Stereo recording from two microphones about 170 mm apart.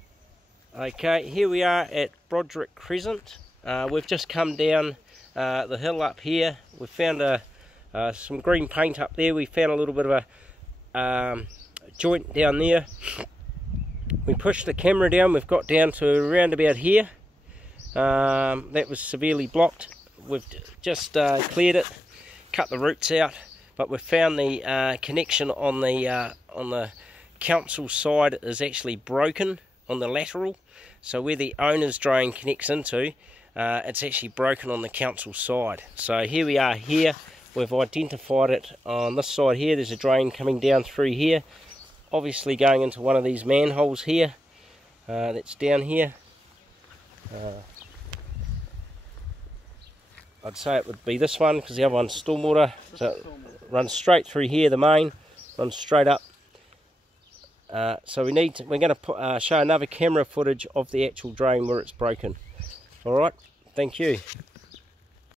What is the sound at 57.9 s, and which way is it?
Speech, 30° right (ahead or behind).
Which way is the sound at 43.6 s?
5° right (ahead or behind).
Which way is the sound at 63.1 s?
30° right (ahead or behind).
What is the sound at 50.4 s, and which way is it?
Speech, 5° right (ahead or behind).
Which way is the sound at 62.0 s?
40° right (ahead or behind).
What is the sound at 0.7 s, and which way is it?
Speech, 5° right (ahead or behind).